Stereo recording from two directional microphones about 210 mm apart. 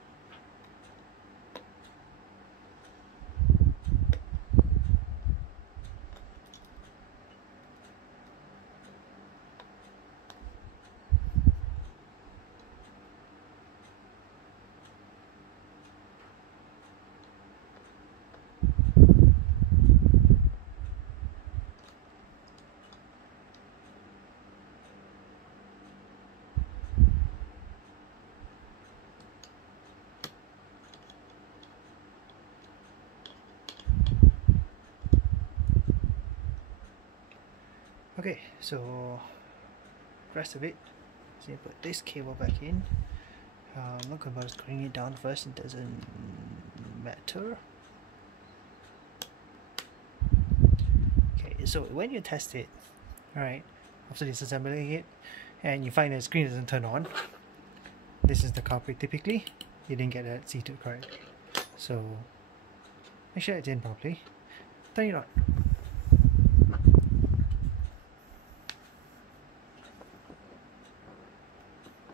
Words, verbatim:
Okay, so rest of it, so you put this cable back in. Um, I'm not going to bother screwing it down first, it doesn't matter. Okay, so when you test it, alright, after disassembling it, and you find that the screen doesn't turn on, this is the culprit typically. You didn't get that seated correctly. So make sure it's in properly, turn it on.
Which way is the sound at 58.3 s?
40° right (ahead or behind).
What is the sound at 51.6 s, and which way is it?
Speech, 40° right (ahead or behind).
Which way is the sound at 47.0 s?
35° right (ahead or behind).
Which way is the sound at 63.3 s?
40° right (ahead or behind).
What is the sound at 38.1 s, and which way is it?
Speech, 40° right (ahead or behind).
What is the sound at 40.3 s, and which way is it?
Speech, 40° right (ahead or behind).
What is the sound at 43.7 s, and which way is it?
Speech, 40° right (ahead or behind).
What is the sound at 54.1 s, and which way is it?
Speech, 45° right (ahead or behind).